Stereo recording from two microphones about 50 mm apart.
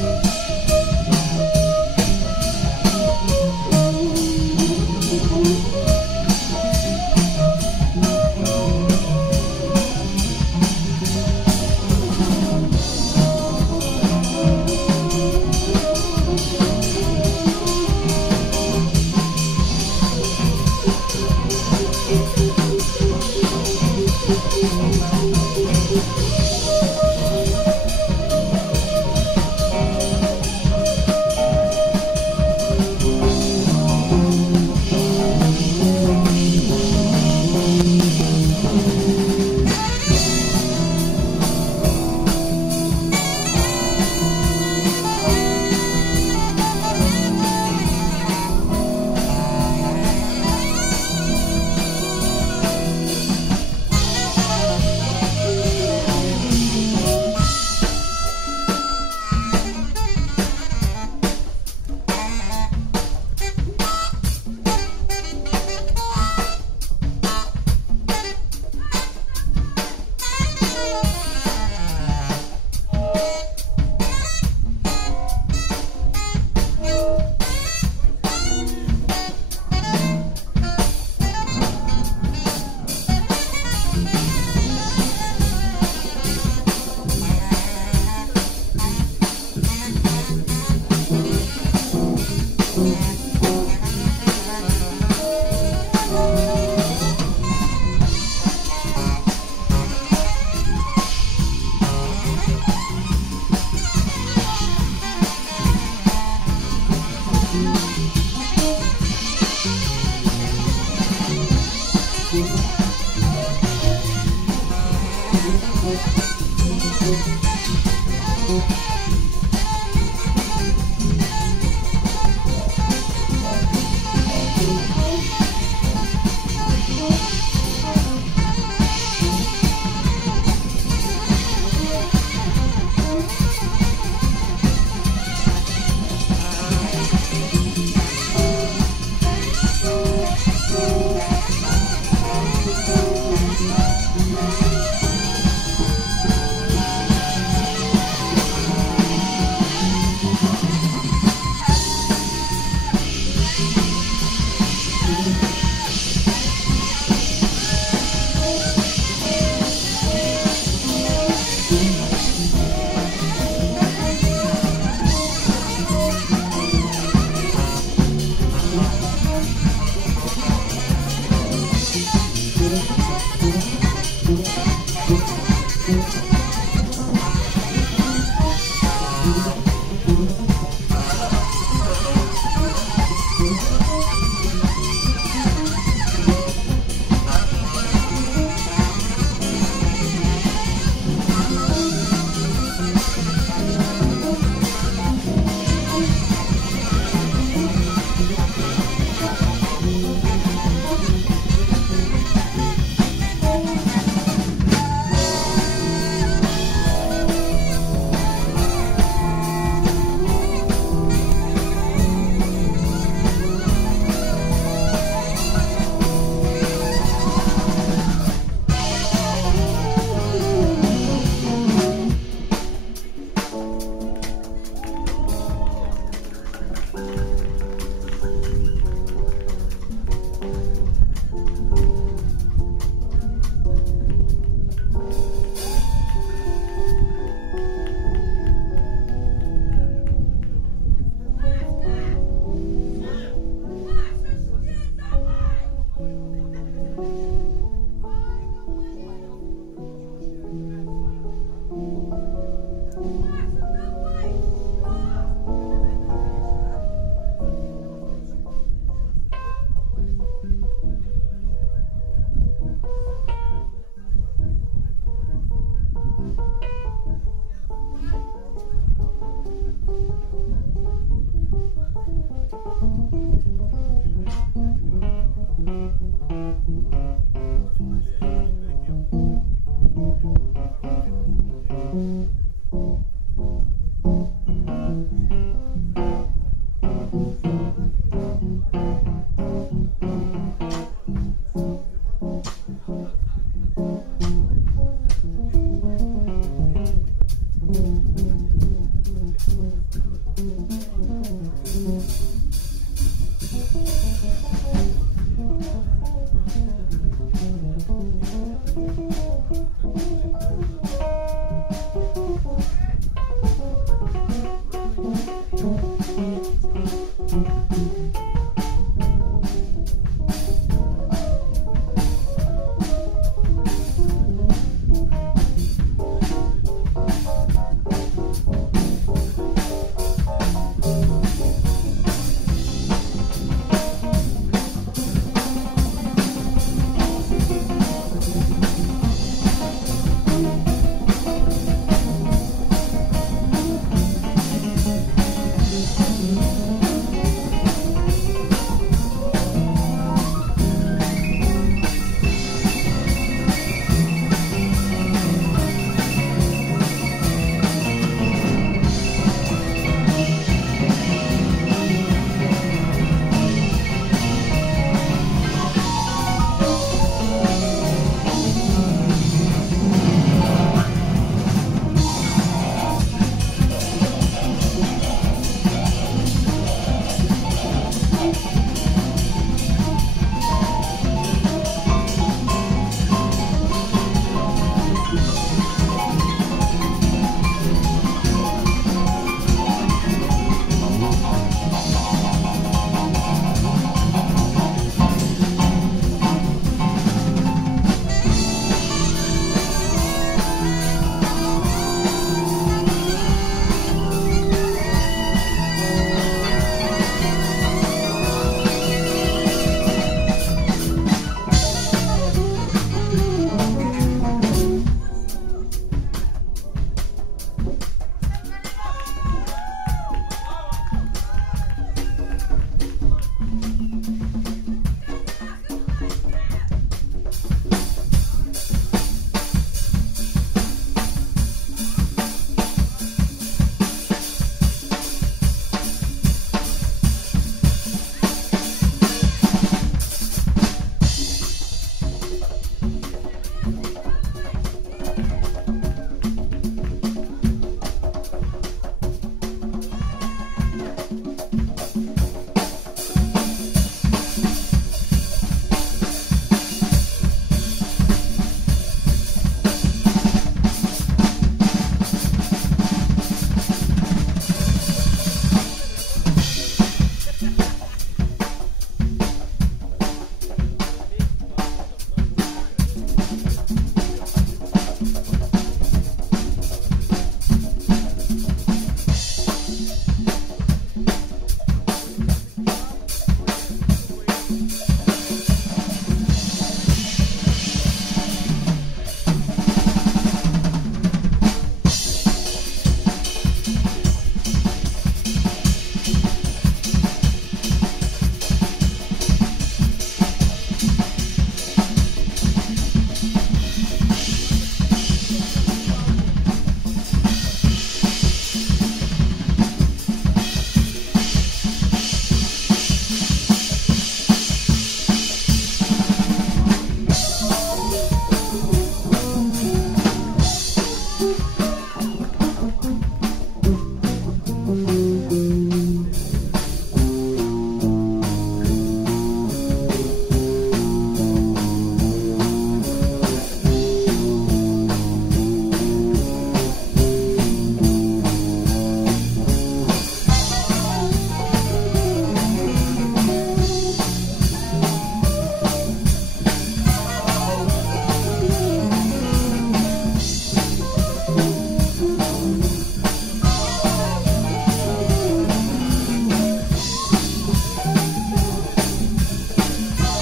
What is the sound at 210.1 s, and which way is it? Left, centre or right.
Music, centre.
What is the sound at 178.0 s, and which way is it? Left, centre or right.
Music, centre.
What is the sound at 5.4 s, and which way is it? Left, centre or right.
Music, centre.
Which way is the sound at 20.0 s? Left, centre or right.
Centre.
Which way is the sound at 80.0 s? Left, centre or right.
Centre.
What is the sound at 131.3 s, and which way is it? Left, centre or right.
Music, centre.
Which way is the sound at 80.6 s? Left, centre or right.
Centre.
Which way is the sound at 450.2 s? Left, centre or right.
Centre.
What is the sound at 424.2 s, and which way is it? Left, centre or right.
Music, centre.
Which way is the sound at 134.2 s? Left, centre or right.
Centre.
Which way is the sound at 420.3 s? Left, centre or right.
Centre.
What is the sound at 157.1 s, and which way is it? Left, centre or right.
Music, centre.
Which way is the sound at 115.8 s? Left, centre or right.
Centre.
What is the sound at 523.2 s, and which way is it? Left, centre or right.
Music, centre.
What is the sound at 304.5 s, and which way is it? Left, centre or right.
Drum kit, centre.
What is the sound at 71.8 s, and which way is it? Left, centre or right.
Music, centre.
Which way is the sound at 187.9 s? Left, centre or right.
Centre.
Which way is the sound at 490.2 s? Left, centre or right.
Centre.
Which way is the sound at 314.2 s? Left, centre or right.
Centre.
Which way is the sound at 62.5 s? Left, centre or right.
Centre.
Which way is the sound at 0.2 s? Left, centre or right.
Centre.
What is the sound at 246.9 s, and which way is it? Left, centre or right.
Music, centre.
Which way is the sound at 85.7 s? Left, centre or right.
Centre.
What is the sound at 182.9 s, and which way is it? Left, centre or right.
Music, centre.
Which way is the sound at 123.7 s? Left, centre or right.
Centre.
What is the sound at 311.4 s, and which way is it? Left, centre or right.
Music, right.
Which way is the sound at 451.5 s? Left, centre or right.
Centre.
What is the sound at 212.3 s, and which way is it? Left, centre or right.
Music, centre.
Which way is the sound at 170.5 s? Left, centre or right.
Centre.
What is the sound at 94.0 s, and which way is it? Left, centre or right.
Drum kit, centre.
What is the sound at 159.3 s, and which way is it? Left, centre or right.
Music, centre.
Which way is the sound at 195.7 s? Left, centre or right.
Centre.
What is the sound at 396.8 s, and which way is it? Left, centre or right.
Drum, centre.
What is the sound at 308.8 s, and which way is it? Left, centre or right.
Music, centre.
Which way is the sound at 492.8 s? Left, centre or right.
Centre.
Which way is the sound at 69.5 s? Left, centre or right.
Centre.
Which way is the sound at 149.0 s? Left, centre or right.
Centre.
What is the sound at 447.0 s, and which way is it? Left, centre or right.
Music, centre.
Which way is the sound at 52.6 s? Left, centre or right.
Centre.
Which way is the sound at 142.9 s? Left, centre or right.
Centre.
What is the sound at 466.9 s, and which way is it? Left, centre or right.
Drum kit, centre.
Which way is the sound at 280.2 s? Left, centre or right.
Right.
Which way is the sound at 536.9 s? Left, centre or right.
Centre.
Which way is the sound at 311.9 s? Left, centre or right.
Centre.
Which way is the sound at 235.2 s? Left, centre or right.
Centre.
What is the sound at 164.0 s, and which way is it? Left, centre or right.
Music, centre.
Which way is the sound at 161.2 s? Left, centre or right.
Centre.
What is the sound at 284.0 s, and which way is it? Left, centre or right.
Music, centre.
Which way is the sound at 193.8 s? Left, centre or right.
Centre.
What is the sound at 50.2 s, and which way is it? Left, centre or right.
Music, centre.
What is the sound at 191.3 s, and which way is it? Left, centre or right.
Music, centre.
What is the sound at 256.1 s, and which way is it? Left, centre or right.
Music, centre.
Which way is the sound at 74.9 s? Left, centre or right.
Centre.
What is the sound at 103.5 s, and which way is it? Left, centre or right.
Music, centre.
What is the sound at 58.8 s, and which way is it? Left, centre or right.
Music, centre.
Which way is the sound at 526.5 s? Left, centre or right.
Centre.